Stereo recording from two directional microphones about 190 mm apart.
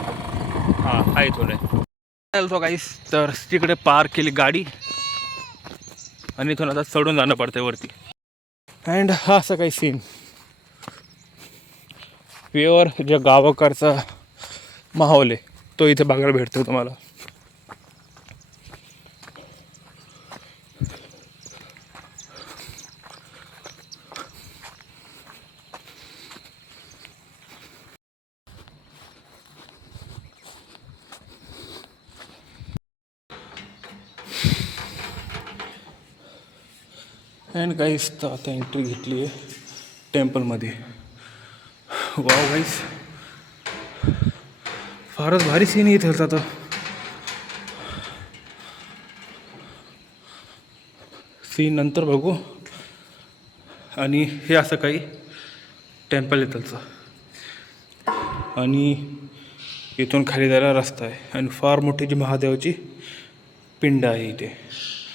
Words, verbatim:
हां आहे थोडे चालतो गाईस. तर तिकडे पार्क केली गाडी आणि इथून आता चढून जाणं पडतंय वरती. अँड हा असं काही सीन प्युअर जे गावाकडचा माहोल आहे तो इथे बघायला भेटतो तुम्हाला. अँड गाईस तर आता एंट्री घेतली आहे टेम्पलमध्ये. वाव गाईस फारच भारी सीन येत होता. आता सीन नंतर बघू. आणि हे असं काही टेम्पल आहे त्याचं आणि इथून खाली जायला रस्ता आहे आणि फार मोठी जी महादेवाची पिंड आहे इथे.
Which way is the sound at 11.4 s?
35° left (ahead or behind).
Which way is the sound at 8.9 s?
20° left (ahead or behind).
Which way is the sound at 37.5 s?
25° right (ahead or behind).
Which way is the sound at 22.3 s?
5° left (ahead or behind).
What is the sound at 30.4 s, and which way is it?
Walk, 20° left (ahead or behind).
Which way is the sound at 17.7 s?
5° left (ahead or behind).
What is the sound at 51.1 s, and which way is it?
Speech, 25° right (ahead or behind).